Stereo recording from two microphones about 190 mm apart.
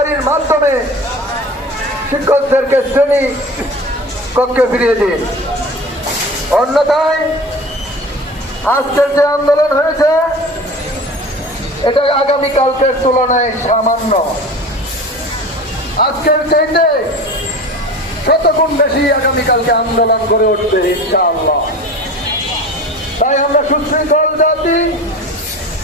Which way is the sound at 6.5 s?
Centre (ahead or behind).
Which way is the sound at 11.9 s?
30° left (ahead or behind).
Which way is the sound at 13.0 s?
40° left (ahead or behind).